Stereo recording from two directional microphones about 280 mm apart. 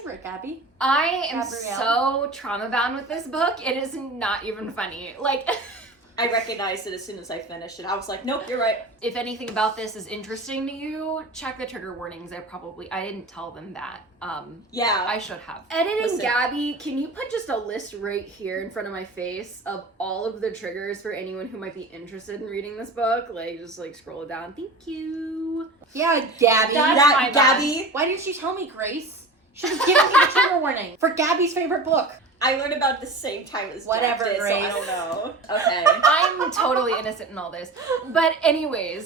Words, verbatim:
favorite, Gabby? I am Gabrielle. so trauma-bound with this book. It is not even funny. Like, I recognized it as soon as I finished it. I was like, nope, you're right. If anything about this is interesting to you, check the trigger warnings. I probably, I didn't tell them that. Um, yeah. I should have. Editing Listen. Gabby, can you put just a list right here in front of my face of all of the triggers for anyone who might be interested in reading this book? Like, just like scroll it down. Thank you. Yeah, Gabby. That's that, Gabby. Why didn't you tell me, Grace? Should have given me the trigger warning for Gabby's favorite book. I learned about it the same time as Whatever, Jack did, Grace. So I don't know. Okay. I'm totally innocent in all this. But anyways,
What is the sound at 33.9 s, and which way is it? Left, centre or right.
A woman's voice, centre.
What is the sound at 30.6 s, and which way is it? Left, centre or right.
A woman's voice, centre.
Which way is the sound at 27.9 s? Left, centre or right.
Centre.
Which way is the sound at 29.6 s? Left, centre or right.
Centre.